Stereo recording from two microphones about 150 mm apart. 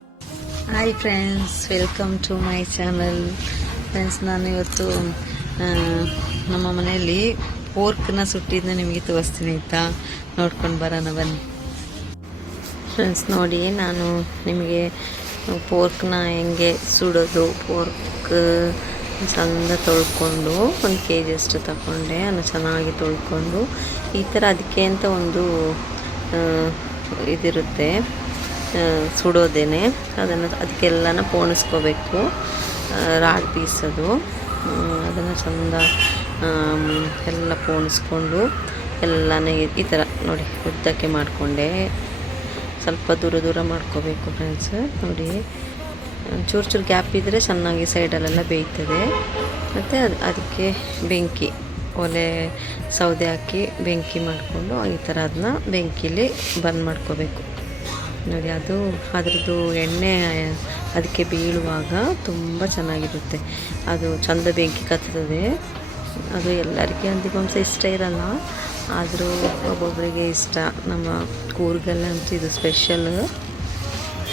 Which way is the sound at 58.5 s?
10° left (ahead or behind).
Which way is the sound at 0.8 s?
20° left (ahead or behind).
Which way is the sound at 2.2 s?
10° left (ahead or behind).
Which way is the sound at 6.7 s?
15° left (ahead or behind).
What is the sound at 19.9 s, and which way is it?
Mechanisms, 20° left (ahead or behind).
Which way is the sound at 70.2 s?
15° left (ahead or behind).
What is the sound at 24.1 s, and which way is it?
Speech, 10° left (ahead or behind).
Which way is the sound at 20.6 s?
10° left (ahead or behind).